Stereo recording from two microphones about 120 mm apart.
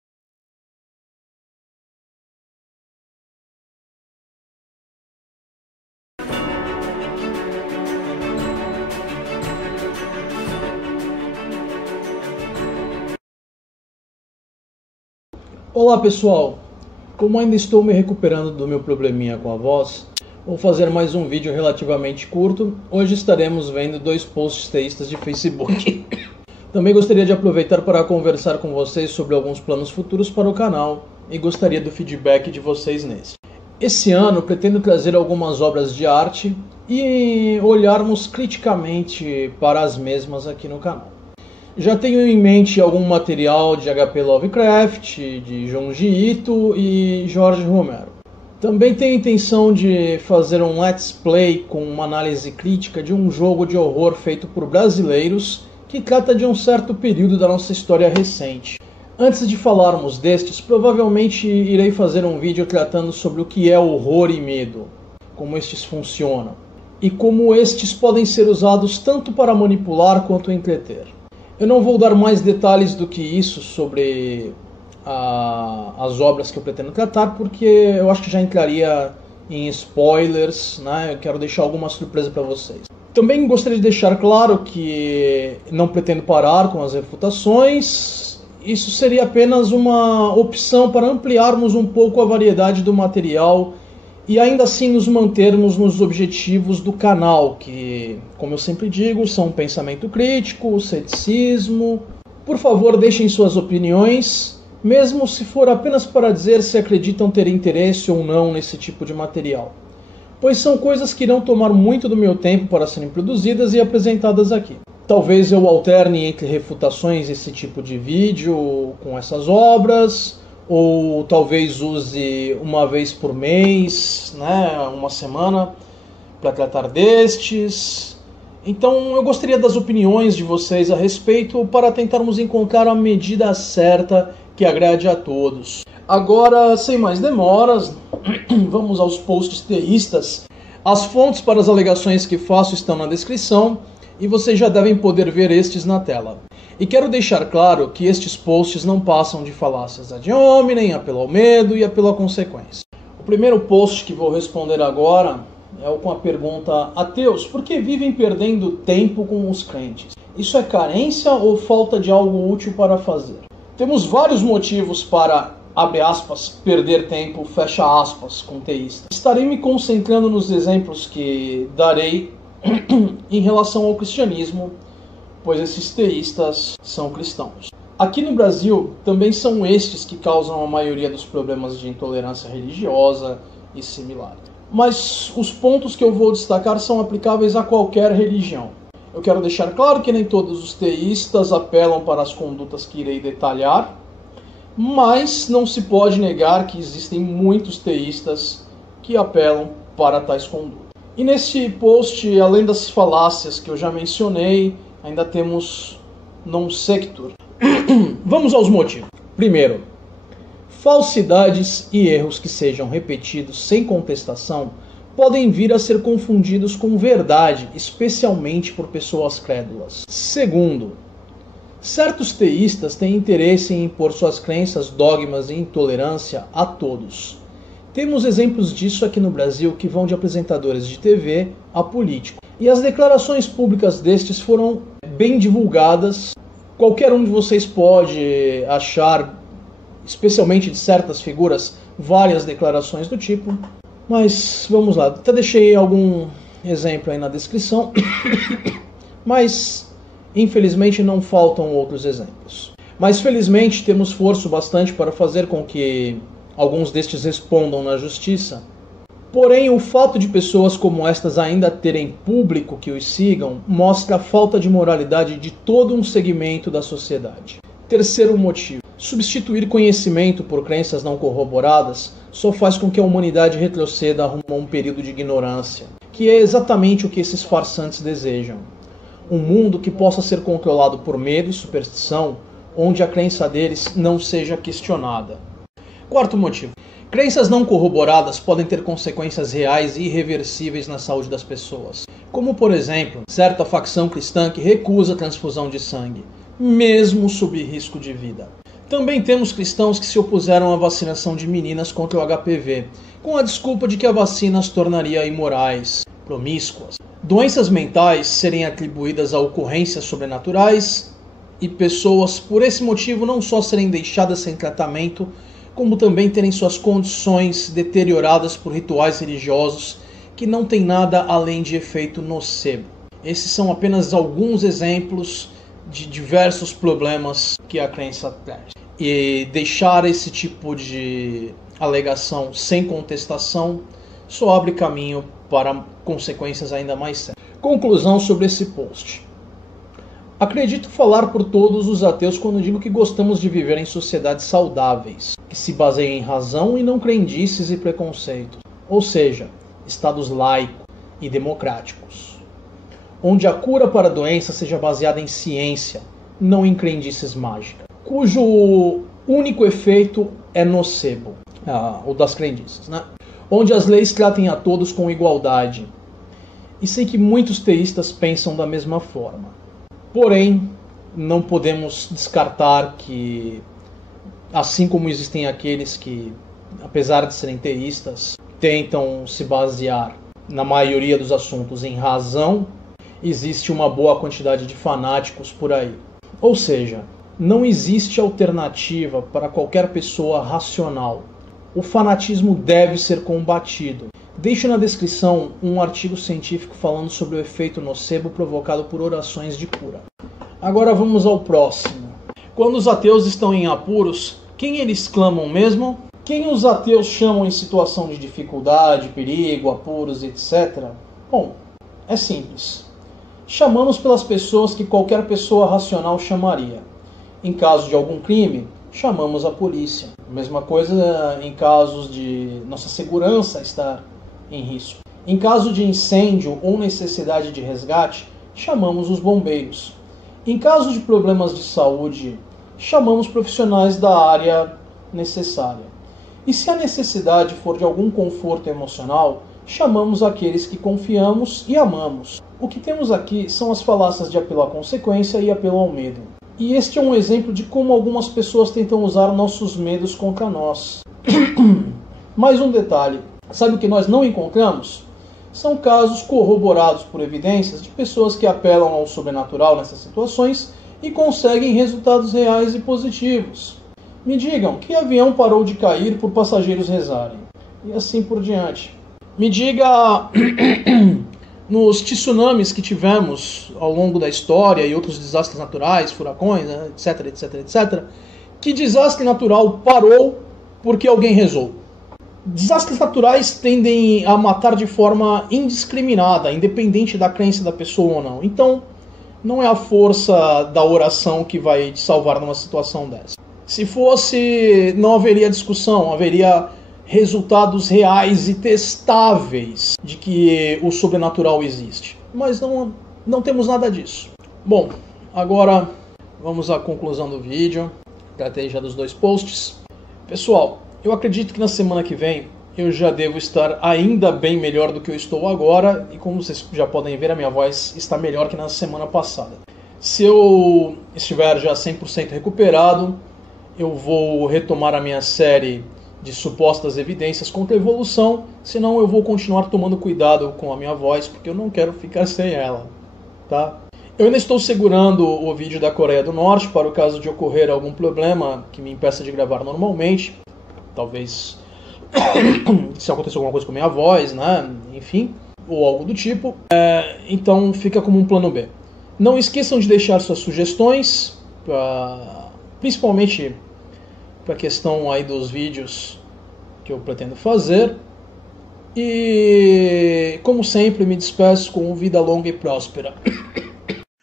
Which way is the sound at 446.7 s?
20° left (ahead or behind).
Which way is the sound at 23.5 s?
10° left (ahead or behind).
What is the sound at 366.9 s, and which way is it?
Speech, 15° left (ahead or behind).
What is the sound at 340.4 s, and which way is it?
Speech, 15° left (ahead or behind).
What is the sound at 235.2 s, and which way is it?
Speech, 10° left (ahead or behind).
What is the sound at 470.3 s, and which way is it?
Throat clearing, 5° left (ahead or behind).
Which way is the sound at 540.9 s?
5° left (ahead or behind).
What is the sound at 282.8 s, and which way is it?
Speech, 10° left (ahead or behind).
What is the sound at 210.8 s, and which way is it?
A man's voice, 10° left (ahead or behind).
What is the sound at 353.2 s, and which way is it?
Speech, 15° left (ahead or behind).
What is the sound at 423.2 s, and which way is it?
Speech, 15° left (ahead or behind).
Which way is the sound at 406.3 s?
15° left (ahead or behind).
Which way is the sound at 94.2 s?
10° left (ahead or behind).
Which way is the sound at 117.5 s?
10° left (ahead or behind).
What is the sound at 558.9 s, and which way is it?
Speech, 10° left (ahead or behind).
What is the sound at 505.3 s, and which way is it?
A man's voice, 10° left (ahead or behind).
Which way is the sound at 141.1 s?
Centre (ahead or behind).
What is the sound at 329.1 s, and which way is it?
Speech, 5° left (ahead or behind).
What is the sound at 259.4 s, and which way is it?
Speech, 10° left (ahead or behind).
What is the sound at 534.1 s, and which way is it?
A man's voice, 5° left (ahead or behind).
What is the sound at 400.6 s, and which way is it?
Speech, 15° left (ahead or behind).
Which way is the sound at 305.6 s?
5° left (ahead or behind).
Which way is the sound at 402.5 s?
Centre (ahead or behind).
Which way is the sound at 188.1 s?
10° left (ahead or behind).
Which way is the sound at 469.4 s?
5° left (ahead or behind).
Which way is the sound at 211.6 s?
10° left (ahead or behind).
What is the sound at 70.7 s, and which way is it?
A man's voice, 10° left (ahead or behind).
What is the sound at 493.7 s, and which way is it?
A man's voice, 5° left (ahead or behind).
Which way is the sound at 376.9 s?
10° left (ahead or behind).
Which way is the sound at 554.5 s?
5° left (ahead or behind).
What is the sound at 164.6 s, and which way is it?
Speech, 10° left (ahead or behind).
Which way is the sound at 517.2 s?
5° left (ahead or behind).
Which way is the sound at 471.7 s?
Centre (ahead or behind).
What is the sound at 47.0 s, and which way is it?
A man's voice, 10° left (ahead or behind).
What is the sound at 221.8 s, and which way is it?
Speech, 10° left (ahead or behind).